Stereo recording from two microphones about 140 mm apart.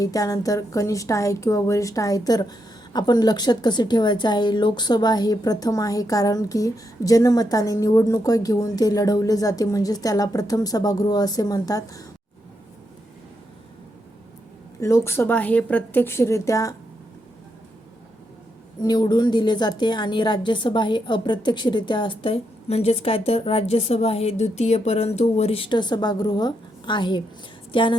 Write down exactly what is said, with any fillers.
त्यानंतर कनिष्ठ आहे किंवा वरिष्ठ आहे, तर आपण लक्षात कसे ठेवायचं आहे. लोकसभा हे प्रथम आहे कारण की जनमताने निवडणुका घेऊन ते लढवले जाते, म्हणजेच त्याला प्रथम सभागृह असे म्हणतात. लोकसभा हे प्रत्यक्षरित्या निवडून दिले जाते आणि राज्यसभा हे अप्रत्यक्षरित्या असते, म्हणजेच काय तर राज्यसभा हे द्वितीय परंतु वरिष्ठ सभागृह आहे. त्यानंतर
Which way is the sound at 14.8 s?
20° left (ahead or behind).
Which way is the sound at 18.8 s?
30° left (ahead or behind).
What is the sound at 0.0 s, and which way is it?
A woman's voice, 25° left (ahead or behind).